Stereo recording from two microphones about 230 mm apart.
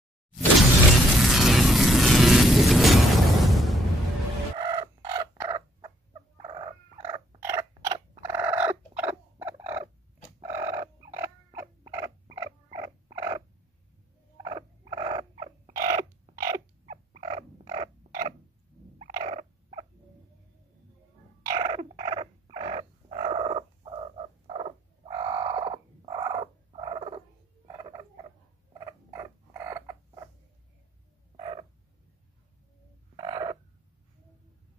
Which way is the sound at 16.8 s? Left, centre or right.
Right.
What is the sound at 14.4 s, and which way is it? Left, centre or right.
Rodents, centre.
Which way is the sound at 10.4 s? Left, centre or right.
Centre.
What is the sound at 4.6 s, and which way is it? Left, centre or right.
Fowl, centre.